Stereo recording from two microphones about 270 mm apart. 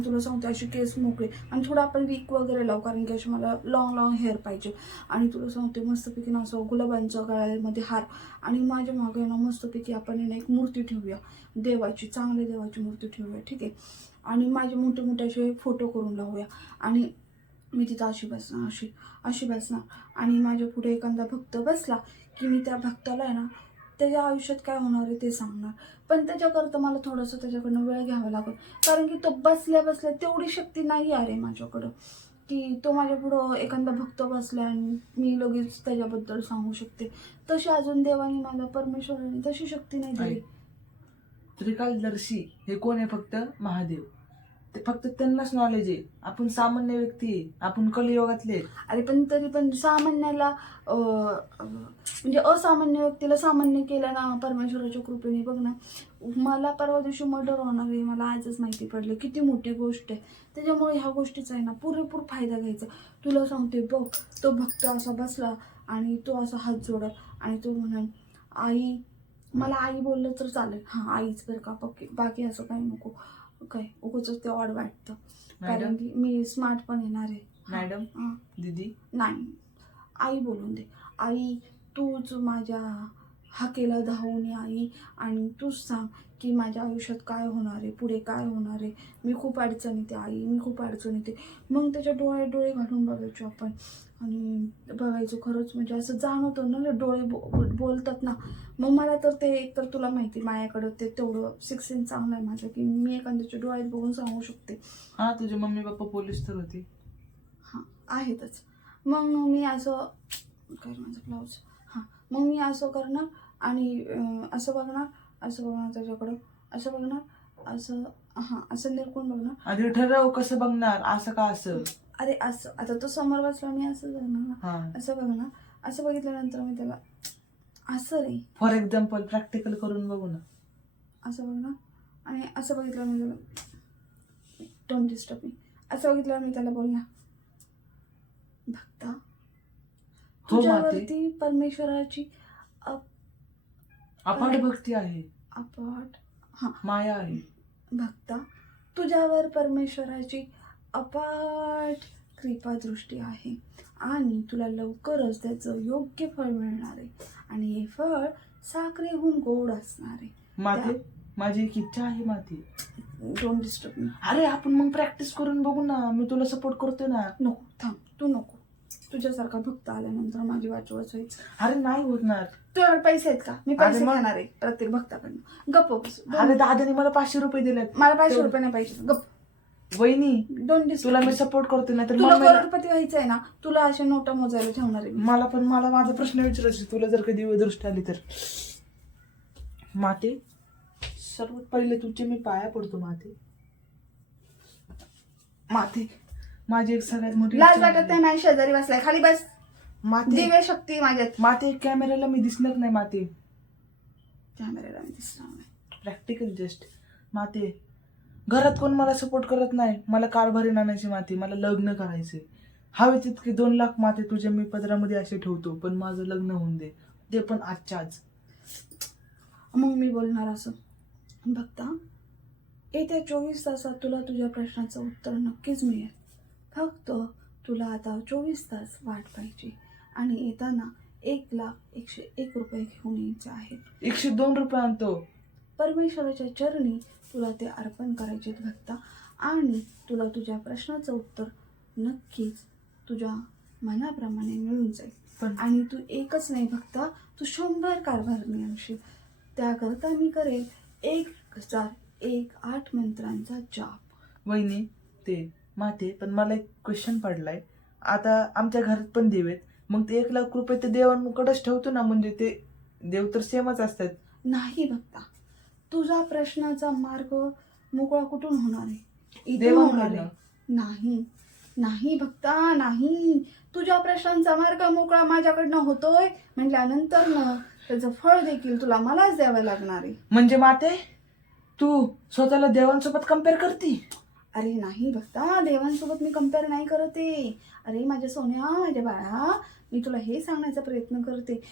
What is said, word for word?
तुला सांगते अशी केस मोकळे आणि थोडं आपण वीक वगैरे लावू, कारण की अशी मला लॉंग लॉंग हेअर पाहिजे. आणि तुला सांगते मस्तपैकी ना असं गुलाबांच्या गळ्यामध्ये हार आणि माझ्या मागे ना मस्तपैकी आपण ना एक मूर्ती ठेवूया देवाची, चांगली देवाची मूर्ती ठेवूया, ठीक आहे. आणि माझे मोठे मोठे असे फोटो करून लावूया आणि मी तिथं अशी बसणार, अशी अशी बसणार आणि माझ्या पुढे एखादा भक्त बसला की मी त्या भक्ताला आहे ना त्याच्या आयुष्यात काय होणार आहे ते सांगणार. पण त्याच्याकरता मला थोडंसं त्याच्याकडनं वेळ घ्यावा लागेल, कारण की तो बसल्या बसल्या तेवढी शक्ती नाही आहे माझ्याकडं की तो माझ्या पुढं एखादा भक्त बसला आणि मी लगेच त्याच्याबद्दल सांगू शकते. तशी अजून देवाने मला, परमेश्वराने तशी शक्ती नाही दिली. त्रिकालदर्शी हे कोण आहे? फक्त महादेव. ते फक्त त्यांनाच नॉलेज आहे. आपण सामान्य व्यक्ती आहे, आपण कलियुगातले. अरे पण तरी पण सामान्याला म्हणजे असामान्य व्यक्तीला सामान्य केलं ना परमेश्वराच्या कृपेने. बघ ना, मला परवा दिवशी मर्डर होणार आहे मला आजच माहिती पडलं, किती मोठी गोष्ट आहे. त्याच्यामुळे ह्या गोष्टीचा आहे ना पुरेपूर फायदा घ्यायचा. तुला सांगते बघ, तो भक्त असा बसला आणि तो असा हात जोडत आणि तो म्हणाल आई, मला आई बोललं तर चालेल, हां आईच बरं का, पक्की, बाकी असं काही नको, काय उगाच ते ऑड वाटतं, कारण की मी स्मार्ट पण येणार आहे. मॅडम, दीदी, नाही आई बोलून दे. आई, तूच माझ्या हाकेला धावून ये आई, आणि तूच सांग की माझ्या आयुष्यात काय होणार आहे, पुढे काय होणार आहे. मी खूप अडचण येते आई, मी खूप अडचण येते. मग त्याच्या डोळे डोळे घालून बघायचो आपण आणि बघायचो खरंच म्हणजे असं जाणवतं ना, डोळे बो बोलतात ना. मग मला तर ते एक तर तुला माहिती माझ्याकडं ते तेवढं सिक्स सेन्स चांगलं आहे माझं की मी एखाद्याच्या डोळ्यात बघून सांगू शकते. हां, तुझे मम्मी पप्पा पोलीस तर होते? हां आहेतच. मग मी असं काय माझं ब्लाऊज हां मग मी असं करणार आणि असं बघणार, असं बघणार त्याच्याकडं, असं बघणार, असं हां असं निरकून बघणार. आधी ठरव कसं बघणार, असं का असं. अरे असं, आता तो समोर बसला मी असं बघणार ना, असं बघणार. असं बघितल्यानंतर मी त्याला असं रे फॉर एक्झाम्पल प्रॅक्टिकल करून बघू ना, असं बघणार आणि असं बघितलं मी त्याला डोंट डिस्टर्ब मी, असं बघितलं मी त्याला बोलणार भक्ता तुझ्यावरती परमेश्वराची अपाट भक्ती आहे, अपाट हां माया आहे. भक्ता तुझ्यावर परमेश्वराची अपाट कृपा दृष्टी आहे आणि तुला लवकरच त्याचं योग्य फळ मिळणार आहे आणि हे फळ साखरेहून गोड असणार आहे. माते, माझी एक इच्छा आहे माते. Don't disturb me. अरे आपण मग प्रॅक्टिस करून बघू ना, मी तुला सपोर्ट करतोय ना. नको थांब, तू नको. तुझ्यासारखा भक्त आल्यानंतर माझी वाचवच व्हायचं. अरे नाही होणार. तुझ्याकडे पैसे आहेत का? मी पैसे घेणार आहे प्रत्येक भक्ताकडनं. गप्प. अरे दादाने मला पाचशे रुपये दिलेत. मला पाचशे रुपये नाही पाहिजे. गप्प. वहिनी दोन दिवस तुला मी सपोर्ट करते ना, तर तुला करोडपती व्हायचं आहे ना, तुला अशा नोटा मोजायला ठेवणार आहे. मला पण मला माझा प्रश्न विचारायचा, तुला जर कधी दृष्टी आली तर. माते, सर्वात पहिले तुझे मी पाया पडतो माते. माते माझी एक सगळ्यात मोठी लाज वाटत नाही, माझ्या शेजारी बसलाय, खाली बस. माते दिव्य शक्ती माझ्यात. माते कॅमेऱ्याला मी दिसणार नाही माते, कॅमेऱ्याला मी दिसणार नाही. Practical just. माते घरात कोण मला सपोर्ट करत नाही, मला कारभारी आणायची माते, मला लग्न करायचे. हवे तितके दोन लाख माते तुझे मी पदरामध्ये असे ठेवतो, पण माझं लग्न होऊन दे, ते पण आजच्या आज. मग मी बोलणार असं, भक्ता येत्या चोवीस तासात तुला तुझ्या प्रश्नाचं उत्तर नक्कीच मिळेल. फक्त तुला आता चोवीस तास वाट पाहिजे आणि येताना एक लाख एकशे एक रुपये घेऊन यायचे आहेत. एकशे दोन रुपये आणतो. परमेश्वराच्या चरणी तुला ते अर्पण करायचे भक्ता आणि तुला तुझ्या प्रश्नाचं उत्तर नक्कीच तुझ्या मनाप्रमाणे मिळून जाईल. पण आणि तू एकच नाही भक्ता, तू शंभर कारभारणी आणशील. त्याकरता मी करेल एक हजार एक आठ मंत्रांचा जाप. वहिनी ते माते, पण मला एक क्वेश्चन पडलाय. आता आमच्या घरात पण देव आहेत, मग ते एक लाख रुपये ते देवांकडेच ठेवतो ना, म्हणजे ते देव तर सेमच असतात. नाही भक्ता, तुझा प्रश्नाचा मार्ग मोकळा कुठून होणार आहे? इथे होणार आहे. नाही नाही भक्ता नाही, तुझ्या प्रश्नांचा मार्ग मोकळा माझ्याकडनं होतोय म्हटल्यानंतर ना त्याचं फळ देखील तुला मलाच द्यावं लागणार आहे. म्हणजे माते तू स्वतःला देवांसोबत कम्पेअर करती? अरे नाही भक्ता, देवांसोबत मी कम्पेअर नाही करते. अरे माझ्या सोन्या, माझ्या बाळा, मी तुला हे सांगण्याचा प्रयत्न करते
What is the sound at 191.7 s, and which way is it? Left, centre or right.
Speech, centre.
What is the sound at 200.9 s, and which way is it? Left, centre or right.
A woman's voice, centre.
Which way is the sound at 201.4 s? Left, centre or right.
Centre.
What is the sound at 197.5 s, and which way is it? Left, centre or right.
A woman's voice, centre.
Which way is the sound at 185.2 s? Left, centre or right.
Centre.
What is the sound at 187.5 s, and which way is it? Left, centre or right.
Speech, centre.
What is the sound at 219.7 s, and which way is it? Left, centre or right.
A woman's voice, centre.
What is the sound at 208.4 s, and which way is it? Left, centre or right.
Speech, centre.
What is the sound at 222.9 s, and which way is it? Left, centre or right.
A woman's voice, centre.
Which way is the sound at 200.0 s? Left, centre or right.
Centre.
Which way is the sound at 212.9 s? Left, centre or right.
Centre.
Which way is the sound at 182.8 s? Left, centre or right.
Centre.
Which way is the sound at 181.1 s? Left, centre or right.
Centre.